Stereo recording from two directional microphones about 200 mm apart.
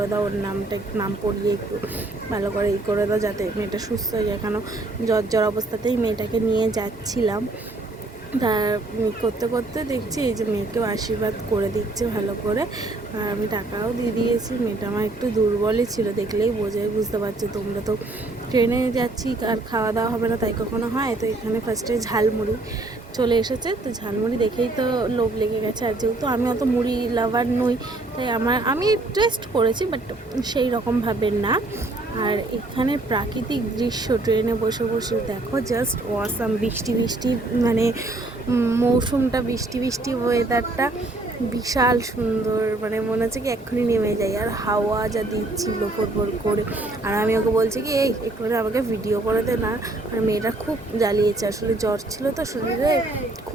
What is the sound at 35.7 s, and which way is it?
A woman's voice, 10° right (ahead or behind).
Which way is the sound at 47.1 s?
15° right (ahead or behind).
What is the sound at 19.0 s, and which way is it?
A woman's voice, 20° right (ahead or behind).